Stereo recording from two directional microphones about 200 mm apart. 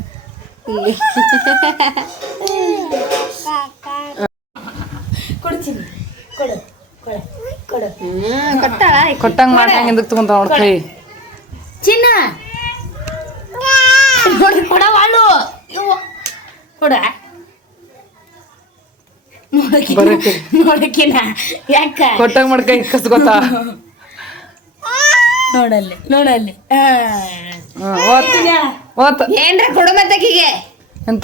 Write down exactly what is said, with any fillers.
కొట్టంగా మాట ఎందుకు తుకుంటావు చిన్న కూడా వాళ్ళు కూడా ನೋಡಕ್ಕಿನ ಯಾಕ ಕೊಟ್ಟಂಗ ಮಡ್ಕೈ ಕಸ್ಕೊತಾ ನೋಡಲ್ಲಿ ನೋಡಲ್ಲಿ ಏನ್ರ ಕೊಡು ಮತ್ತೆ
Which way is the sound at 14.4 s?
40° left (ahead or behind).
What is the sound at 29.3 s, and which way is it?
A woman's voice, 45° right (ahead or behind).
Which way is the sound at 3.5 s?
5° left (ahead or behind).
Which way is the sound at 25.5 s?
60° left (ahead or behind).